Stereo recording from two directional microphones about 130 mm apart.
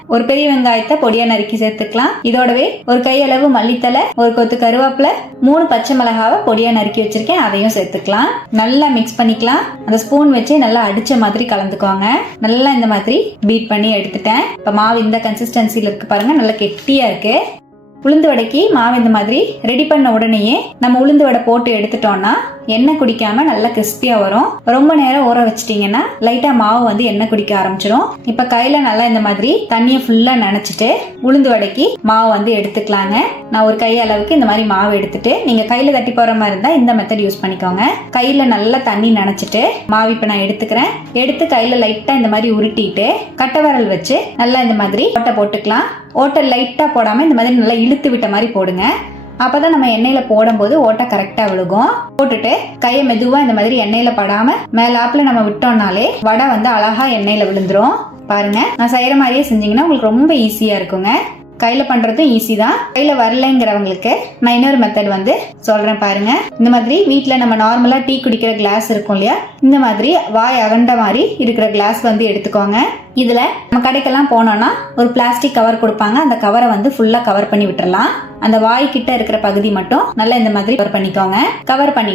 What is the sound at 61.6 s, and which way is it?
A woman's voice, 20° left (ahead or behind).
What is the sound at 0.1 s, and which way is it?
A woman's voice, 20° left (ahead or behind).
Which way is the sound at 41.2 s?
20° left (ahead or behind).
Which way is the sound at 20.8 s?
20° left (ahead or behind).